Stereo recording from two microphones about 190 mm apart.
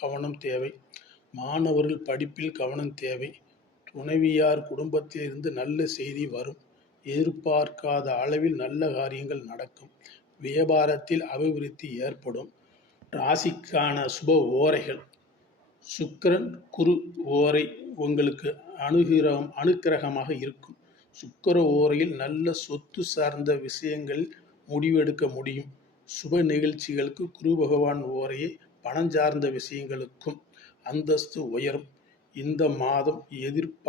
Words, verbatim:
கவனம் தேவை. மாணவர்கள் படிப்பில் கவனம் தேவை. துணைவியார் குடும்பத்திலிருந்து நல்ல செய்தி வரும். எதிர்பார்க்காத அளவில் நல்ல காரியங்கள் நடக்கும். வியாபாரத்தில் அபிவிருத்தி ஏற்படும். ராசிக்கான சுப ஓரைகள் சுக்கிரன் குரு ஓரை உங்களுக்கு அனுகிரகம் அனுக்கிரகமாக இருக்கும். சுக்கிர ஓரையில் நல்ல சொத்து சார்ந்த விஷயங்கள் முடிவெடுக்க முடியும். சுப நிகழ்ச்சிகளுக்கு குரு பகவான் ஓரையை பணம் சார்ந்த விஷயங்களுக்கும் அந்தஸ்து உயரும். இந்த மாதம் எதிர்பார்க்க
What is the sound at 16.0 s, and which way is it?
A man's voice, 50° left (ahead or behind).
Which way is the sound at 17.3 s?
50° left (ahead or behind).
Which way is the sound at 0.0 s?
40° left (ahead or behind).